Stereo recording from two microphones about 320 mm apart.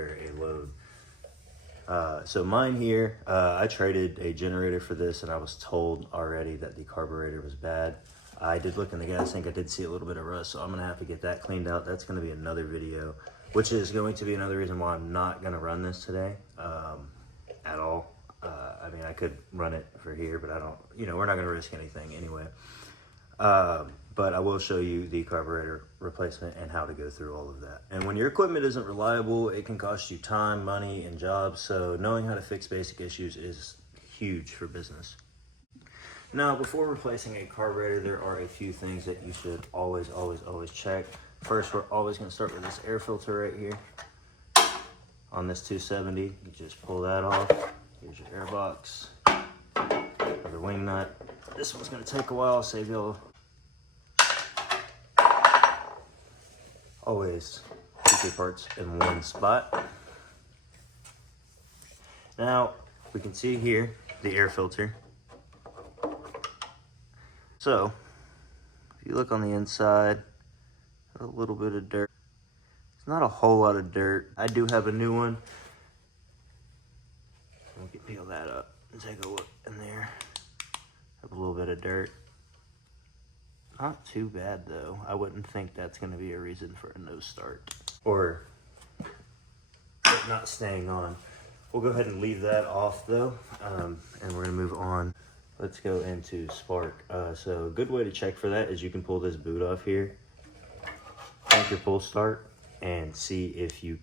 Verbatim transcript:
a load. Uh, so mine here, uh, I traded a generator for this, and I was told already that the carburetor was bad. I did look in the gas tank. I did see a little bit of rust, so I'm gonna have to get that cleaned out. That's gonna be another video, which is going to be another reason why I'm not gonna run this today um, at all. Uh, I mean, I could run it for here, but I don't, you know, we're not gonna risk anything anyway. Uh, but I will show you the carburetor replacement and how to go through all of that. And when your equipment isn't reliable, it can cost you time, money, and jobs. So knowing how to fix basic issues is huge for business. Now, before replacing a carburetor, there are a few things that you should always, always, always check. First, we're always gonna start with this air filter right here. On this two seventy, you just pull that off. Here's your air box, another wing nut. This one's gonna take a while, save y'all. Always keep your parts in one spot. Now, we can see here the air filter. So, if you look on the inside, a little bit of dirt. It's not a whole lot of dirt. I do have a new one. We can peel that up and take a look in there. Have a little bit of dirt. Not too bad though. I wouldn't think that's gonna be a reason for a no start or it not staying on. We'll go ahead and leave that off though, um, and we're gonna move on. Let's go into spark. Uh, so a good way to check for that is you can pull this boot off here, crank your pull start, and see if you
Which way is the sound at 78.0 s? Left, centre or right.
Centre.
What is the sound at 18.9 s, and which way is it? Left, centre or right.
Speech, centre.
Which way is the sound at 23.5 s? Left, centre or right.
Centre.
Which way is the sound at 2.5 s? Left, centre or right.
Centre.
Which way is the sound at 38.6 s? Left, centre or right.
Right.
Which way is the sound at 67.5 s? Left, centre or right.
Centre.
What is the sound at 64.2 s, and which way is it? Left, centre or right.
Speech, centre.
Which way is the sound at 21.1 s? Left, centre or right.
Centre.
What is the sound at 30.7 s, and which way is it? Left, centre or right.
Speech, centre.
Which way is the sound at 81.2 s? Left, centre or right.
Centre.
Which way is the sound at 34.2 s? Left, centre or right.
Centre.